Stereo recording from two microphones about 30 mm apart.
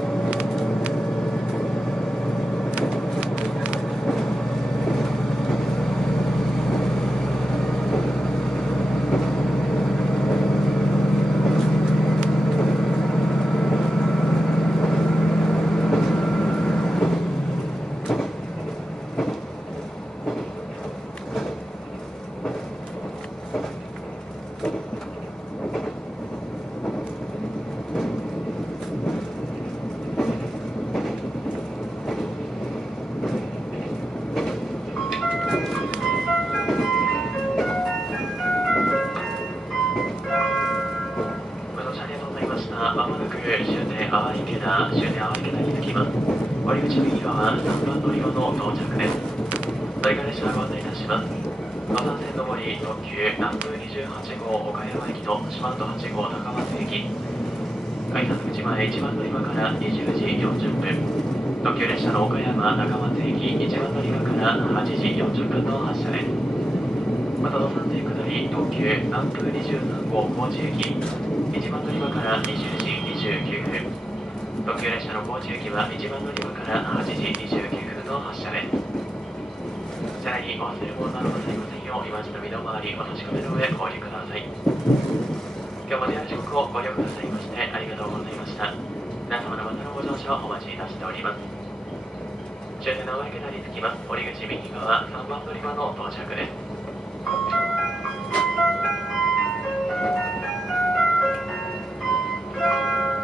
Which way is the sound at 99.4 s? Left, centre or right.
Centre.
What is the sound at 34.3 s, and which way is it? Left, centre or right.
Train, centre.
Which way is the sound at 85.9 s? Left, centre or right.
Centre.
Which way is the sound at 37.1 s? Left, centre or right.
Centre.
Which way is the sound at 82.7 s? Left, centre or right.
Centre.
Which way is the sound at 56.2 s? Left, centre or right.
Centre.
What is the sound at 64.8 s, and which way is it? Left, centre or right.
Speech, centre.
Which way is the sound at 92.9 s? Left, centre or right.
Centre.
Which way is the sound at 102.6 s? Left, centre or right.
Centre.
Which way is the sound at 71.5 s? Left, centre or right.
Centre.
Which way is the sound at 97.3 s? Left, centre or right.
Centre.